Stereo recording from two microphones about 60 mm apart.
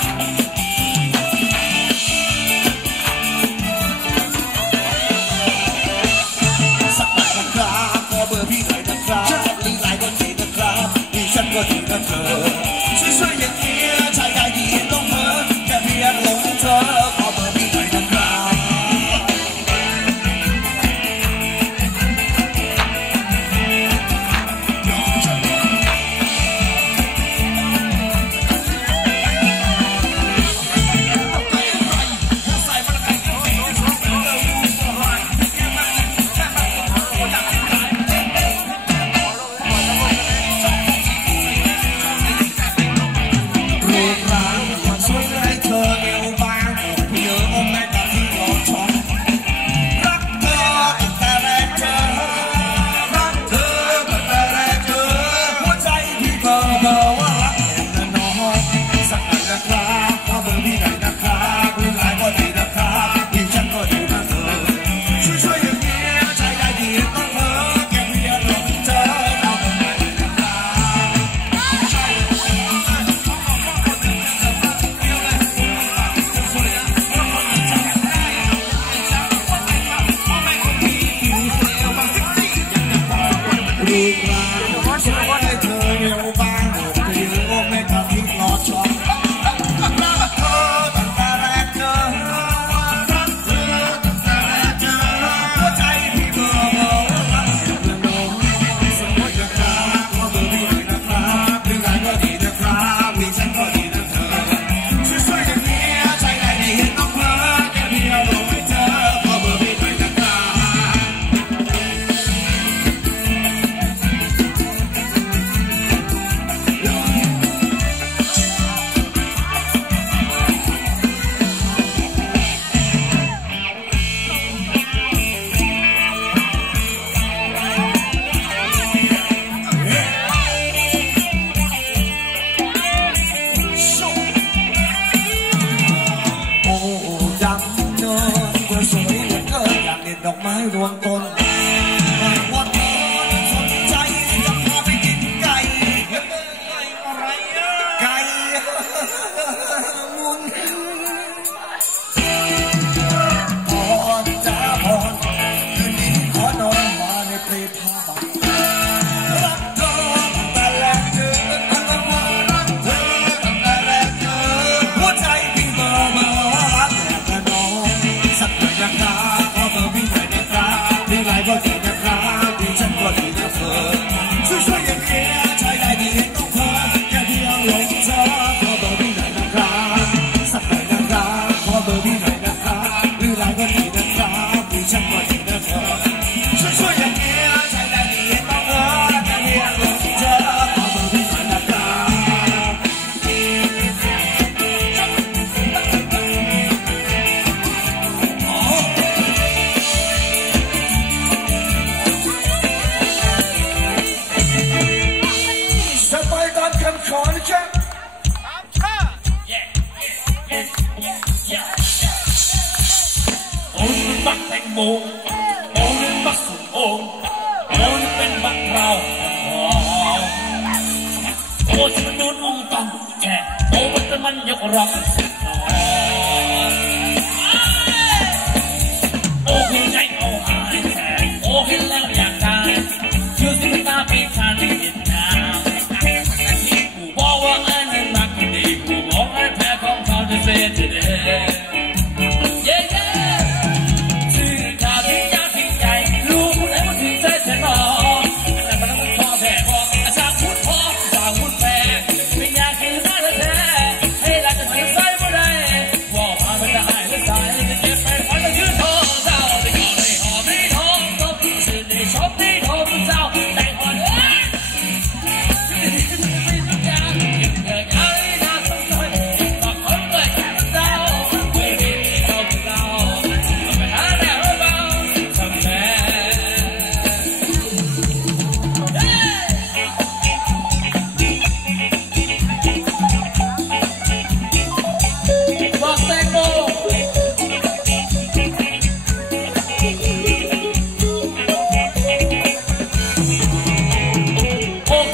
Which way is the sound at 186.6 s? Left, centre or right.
Right.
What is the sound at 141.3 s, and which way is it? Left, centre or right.
Music, right.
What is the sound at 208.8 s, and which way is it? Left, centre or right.
Music, centre.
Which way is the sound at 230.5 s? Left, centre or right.
Right.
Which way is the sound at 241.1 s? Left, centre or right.
Right.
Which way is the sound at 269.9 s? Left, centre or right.
Right.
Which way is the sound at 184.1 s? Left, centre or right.
Right.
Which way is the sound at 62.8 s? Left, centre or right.
Centre.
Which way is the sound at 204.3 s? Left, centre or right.
Right.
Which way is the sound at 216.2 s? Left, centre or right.
Right.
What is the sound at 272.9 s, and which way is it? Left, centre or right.
Music, right.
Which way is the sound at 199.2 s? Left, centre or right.
Right.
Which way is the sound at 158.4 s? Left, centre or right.
Left.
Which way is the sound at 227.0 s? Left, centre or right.
Right.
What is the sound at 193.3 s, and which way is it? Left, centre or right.
Music, right.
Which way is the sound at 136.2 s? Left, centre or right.
Right.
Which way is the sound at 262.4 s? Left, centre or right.
Right.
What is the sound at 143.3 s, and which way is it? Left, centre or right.
Music, right.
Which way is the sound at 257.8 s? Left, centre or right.
Right.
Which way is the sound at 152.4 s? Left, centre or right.
Left.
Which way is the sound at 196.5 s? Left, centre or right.
Right.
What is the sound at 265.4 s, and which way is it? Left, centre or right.
Music, right.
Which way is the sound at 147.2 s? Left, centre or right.
Right.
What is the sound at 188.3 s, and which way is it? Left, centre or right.
Music, right.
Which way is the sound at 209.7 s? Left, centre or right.
Right.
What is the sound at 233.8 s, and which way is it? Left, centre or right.
Music, right.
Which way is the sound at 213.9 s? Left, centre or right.
Right.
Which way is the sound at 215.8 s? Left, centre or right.
Right.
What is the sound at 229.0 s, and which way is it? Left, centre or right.
Music, centre.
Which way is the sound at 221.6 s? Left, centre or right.
Right.